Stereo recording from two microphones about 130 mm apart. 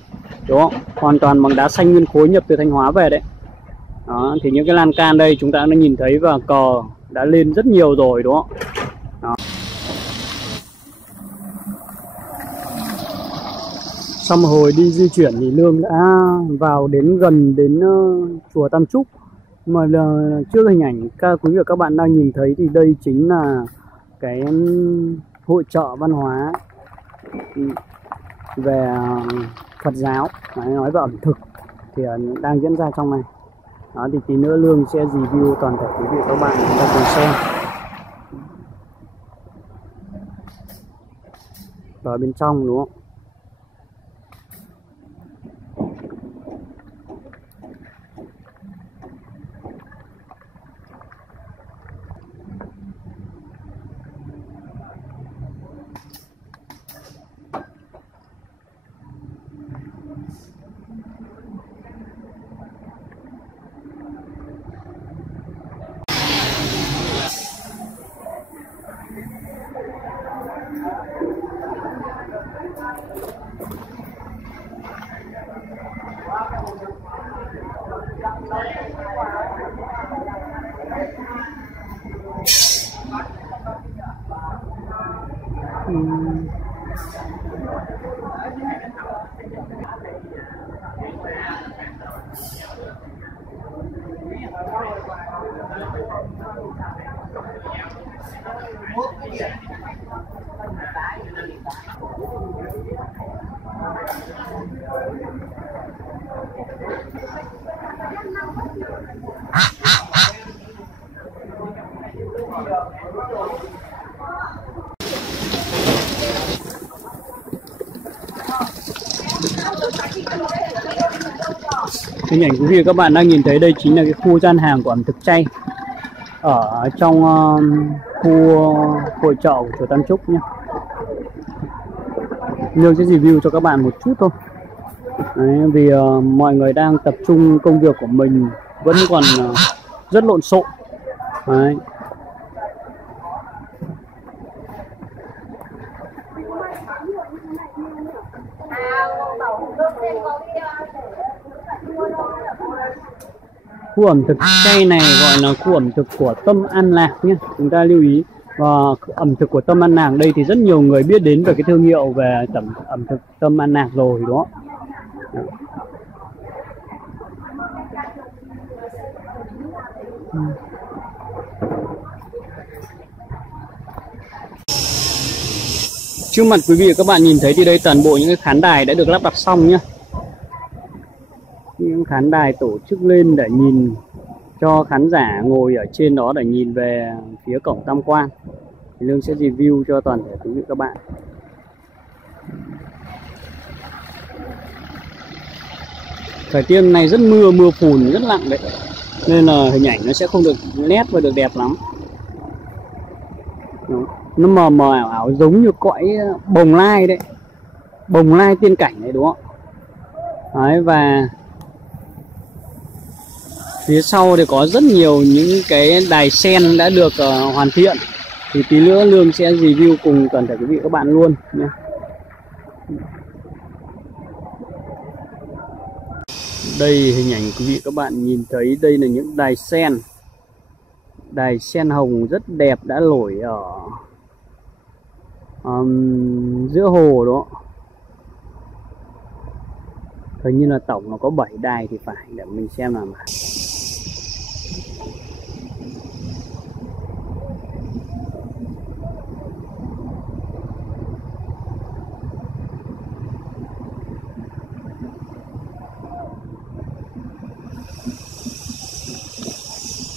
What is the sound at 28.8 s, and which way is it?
Speech, centre (ahead or behind).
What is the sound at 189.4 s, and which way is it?
Speech, 25° right (ahead or behind).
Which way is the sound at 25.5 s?
25° right (ahead or behind).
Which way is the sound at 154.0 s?
15° right (ahead or behind).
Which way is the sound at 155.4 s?
25° right (ahead or behind).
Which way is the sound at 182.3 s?
25° right (ahead or behind).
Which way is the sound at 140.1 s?
20° right (ahead or behind).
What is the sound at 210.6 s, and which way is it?
Speech, 20° right (ahead or behind).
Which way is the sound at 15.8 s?
10° right (ahead or behind).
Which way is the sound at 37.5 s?
15° right (ahead or behind).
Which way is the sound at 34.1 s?
40° left (ahead or behind).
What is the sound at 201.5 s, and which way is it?
Speech, 50° left (ahead or behind).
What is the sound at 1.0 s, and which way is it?
Speech, 15° right (ahead or behind).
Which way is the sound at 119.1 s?
20° left (ahead or behind).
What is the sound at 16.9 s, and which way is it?
Speech, 20° right (ahead or behind).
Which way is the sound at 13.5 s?
20° left (ahead or behind).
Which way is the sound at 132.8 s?
25° right (ahead or behind).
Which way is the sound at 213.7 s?
20° right (ahead or behind).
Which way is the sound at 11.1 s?
25° right (ahead or behind).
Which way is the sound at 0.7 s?
5° left (ahead or behind).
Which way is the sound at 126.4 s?
30° right (ahead or behind).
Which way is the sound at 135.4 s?
25° right (ahead or behind).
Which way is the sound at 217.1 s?
35° left (ahead or behind).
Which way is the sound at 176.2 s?
20° right (ahead or behind).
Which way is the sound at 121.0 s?
5° left (ahead or behind).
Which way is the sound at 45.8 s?
50° right (ahead or behind).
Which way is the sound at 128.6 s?
20° right (ahead or behind).